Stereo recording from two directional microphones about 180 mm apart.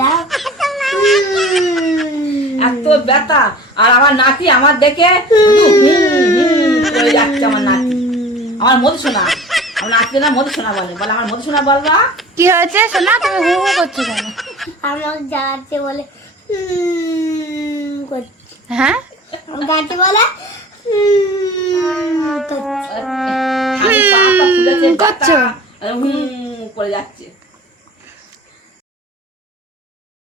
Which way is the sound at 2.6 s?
35° left (ahead or behind).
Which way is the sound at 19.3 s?
25° left (ahead or behind).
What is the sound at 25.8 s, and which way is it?
Speech, 30° left (ahead or behind).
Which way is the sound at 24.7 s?
15° right (ahead or behind).